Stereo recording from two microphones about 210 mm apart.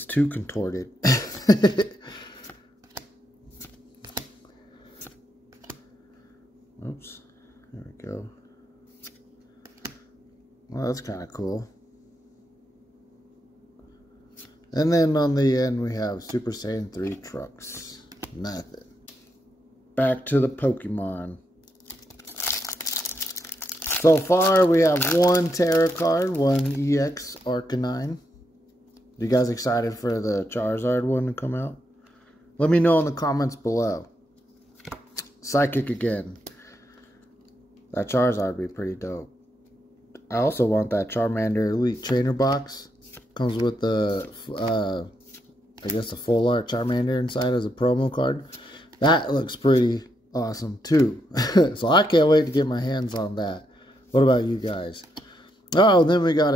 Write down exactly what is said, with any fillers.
It's too contorted. Oops. There we go. Well, that's kind of cool. And then on the end we have Super Saiyan three Trunks. Nothing. Back to the Pokemon. So far we have one Terra card, one E X Arcanine. You guys excited for the Charizard one to come out? Let me know in the comments below. Psychic again. That Charizard would be pretty dope. I also want that Charmander Elite Trainer box. Comes with the, uh, I guess, a full art Charmander inside as a promo card. That looks pretty awesome too. So I can't wait to get my hands on that. What about you guys? Oh, then we got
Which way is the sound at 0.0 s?
10° left (ahead or behind).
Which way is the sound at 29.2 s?
15° left (ahead or behind).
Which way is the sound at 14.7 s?
15° left (ahead or behind).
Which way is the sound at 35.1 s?
15° left (ahead or behind).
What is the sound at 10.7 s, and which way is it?
Speech, 15° left (ahead or behind).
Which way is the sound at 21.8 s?
10° left (ahead or behind).